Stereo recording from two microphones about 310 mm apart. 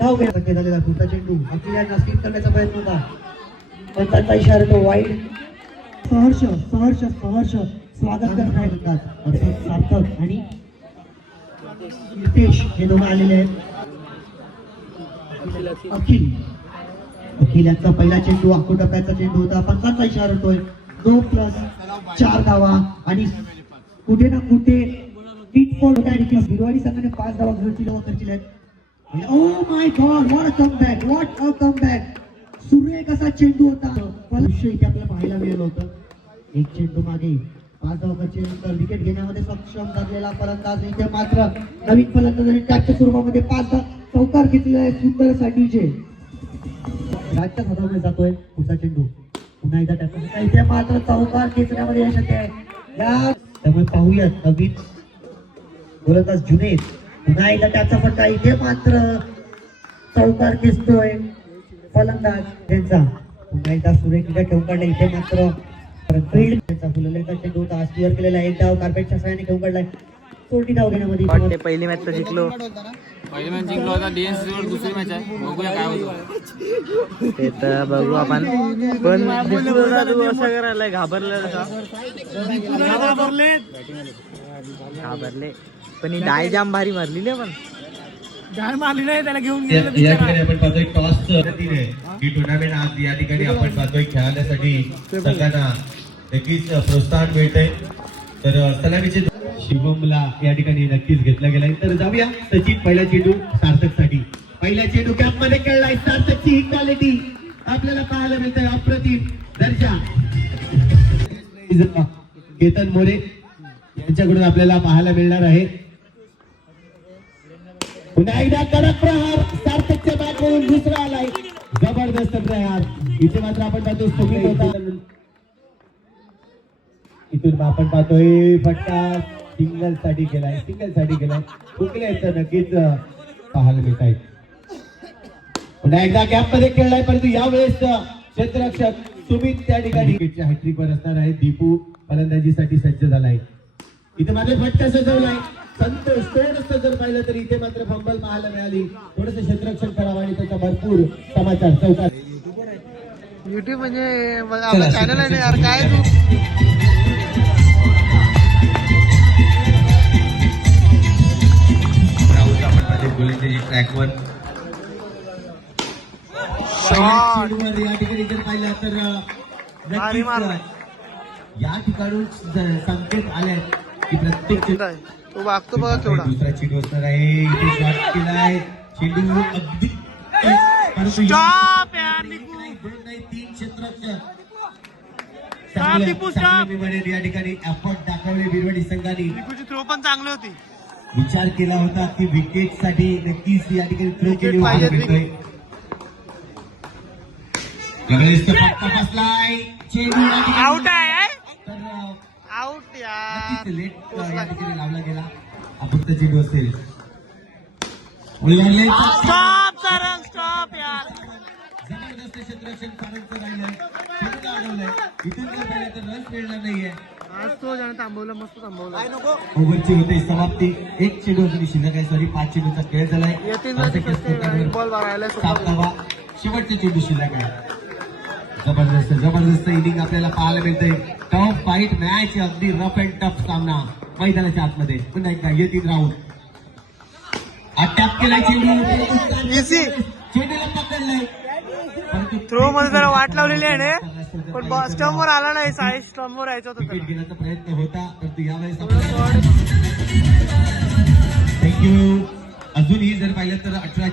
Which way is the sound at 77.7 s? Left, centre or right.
Centre.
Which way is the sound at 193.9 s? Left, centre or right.
Centre.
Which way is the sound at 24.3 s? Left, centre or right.
Centre.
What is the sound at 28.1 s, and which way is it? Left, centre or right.
A man's voice, left.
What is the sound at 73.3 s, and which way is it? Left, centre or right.
Speech, centre.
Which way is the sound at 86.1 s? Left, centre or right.
Centre.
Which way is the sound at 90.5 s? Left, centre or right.
Left.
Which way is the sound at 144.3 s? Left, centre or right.
Left.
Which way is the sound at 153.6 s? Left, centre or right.
Centre.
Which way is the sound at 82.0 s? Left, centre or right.
Centre.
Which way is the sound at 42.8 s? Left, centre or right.
Centre.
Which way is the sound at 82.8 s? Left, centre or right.
Right.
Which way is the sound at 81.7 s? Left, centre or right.
Left.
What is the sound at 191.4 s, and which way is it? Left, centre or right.
A man's voice, centre.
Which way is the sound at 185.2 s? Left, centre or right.
Centre.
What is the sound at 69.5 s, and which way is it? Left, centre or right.
Speech, centre.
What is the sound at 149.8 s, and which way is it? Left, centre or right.
Speech, centre.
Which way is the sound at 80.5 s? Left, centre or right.
Centre.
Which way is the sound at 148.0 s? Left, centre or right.
Left.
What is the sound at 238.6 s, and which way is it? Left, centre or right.
Speech, right.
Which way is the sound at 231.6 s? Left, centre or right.
Centre.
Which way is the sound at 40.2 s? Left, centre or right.
Left.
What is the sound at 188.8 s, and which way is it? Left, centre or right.
A man's voice, centre.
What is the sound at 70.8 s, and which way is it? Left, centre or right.
Speech, centre.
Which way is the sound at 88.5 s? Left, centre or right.
Centre.